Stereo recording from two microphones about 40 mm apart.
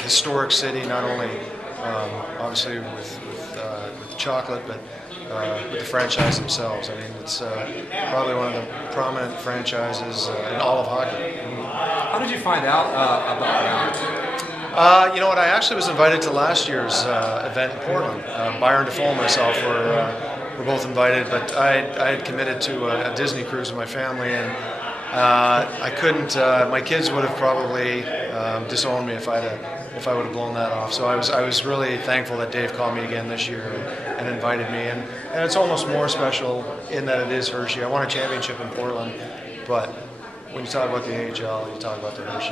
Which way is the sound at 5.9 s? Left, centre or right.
Centre.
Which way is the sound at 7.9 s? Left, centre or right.
Left.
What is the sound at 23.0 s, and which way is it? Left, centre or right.
A man's voice, centre.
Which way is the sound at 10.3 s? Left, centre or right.
Centre.